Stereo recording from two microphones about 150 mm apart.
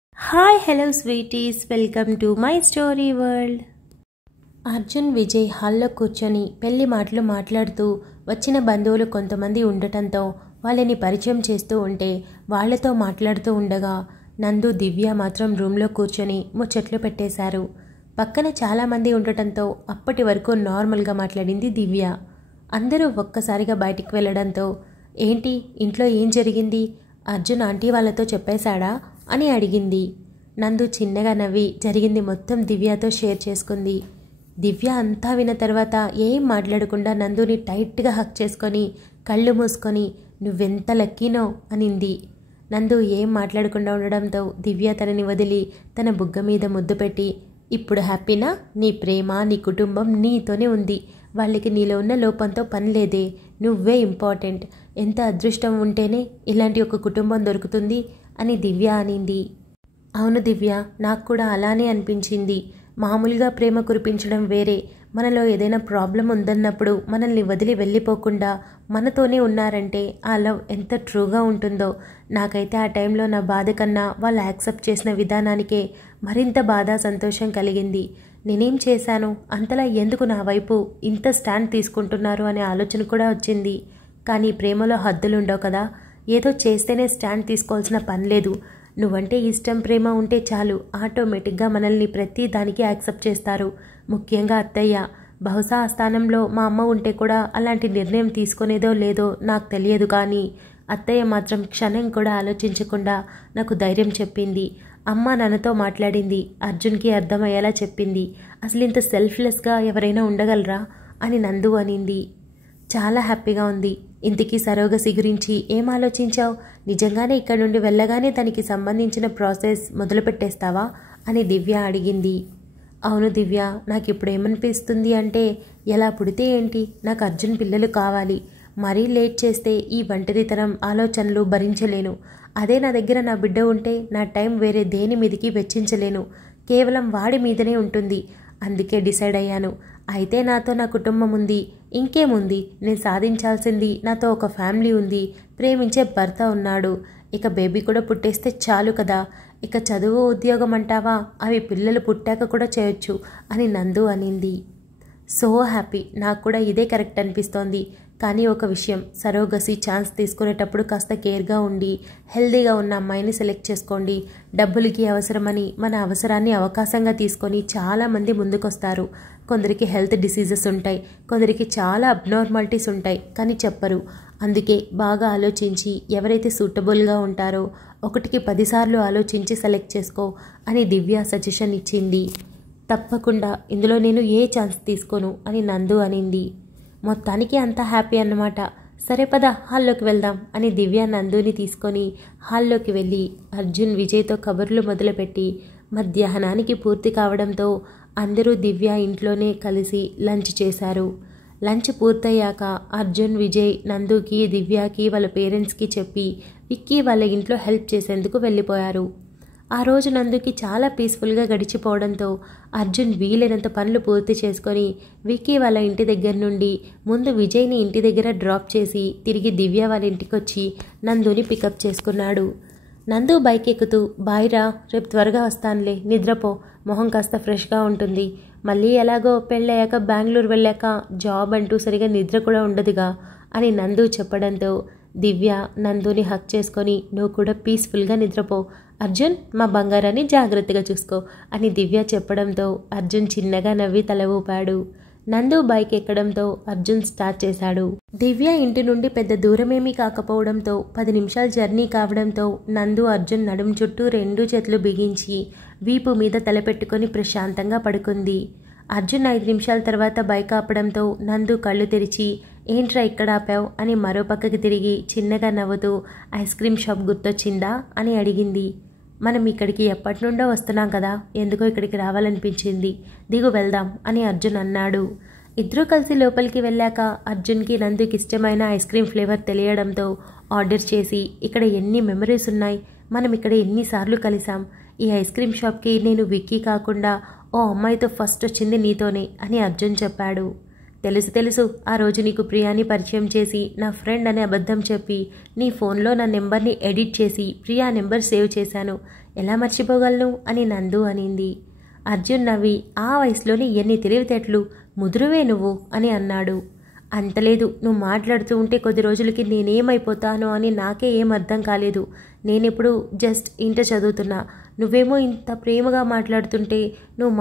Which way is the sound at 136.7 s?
15° left (ahead or behind).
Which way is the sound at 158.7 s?
20° left (ahead or behind).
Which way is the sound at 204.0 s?
10° left (ahead or behind).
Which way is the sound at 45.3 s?
20° left (ahead or behind).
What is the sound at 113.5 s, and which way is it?
A woman's voice, 15° left (ahead or behind).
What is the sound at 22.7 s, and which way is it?
A woman's voice, 15° left (ahead or behind).